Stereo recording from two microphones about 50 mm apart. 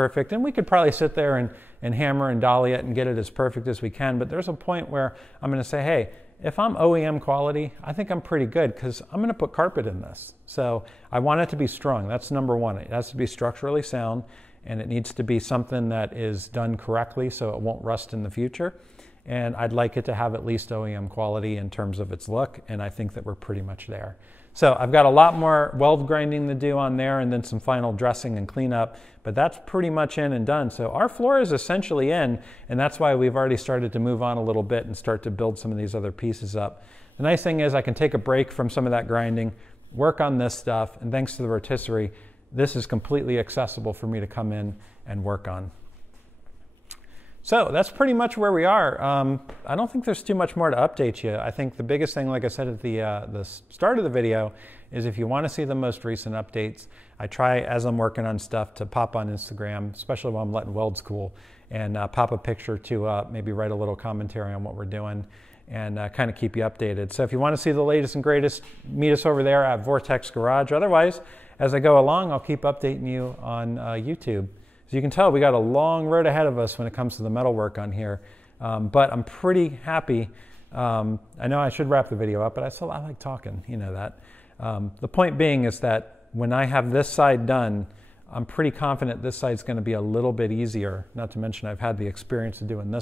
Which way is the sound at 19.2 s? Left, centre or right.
Left.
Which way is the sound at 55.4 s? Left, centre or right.
Right.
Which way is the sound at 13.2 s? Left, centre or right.
Centre.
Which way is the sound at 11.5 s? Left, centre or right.
Right.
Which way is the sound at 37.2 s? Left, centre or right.
Right.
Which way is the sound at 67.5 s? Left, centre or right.
Right.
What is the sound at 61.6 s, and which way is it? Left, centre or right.
A man's voice, centre.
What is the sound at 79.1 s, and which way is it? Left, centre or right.
A man's voice, centre.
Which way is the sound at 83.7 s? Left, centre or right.
Centre.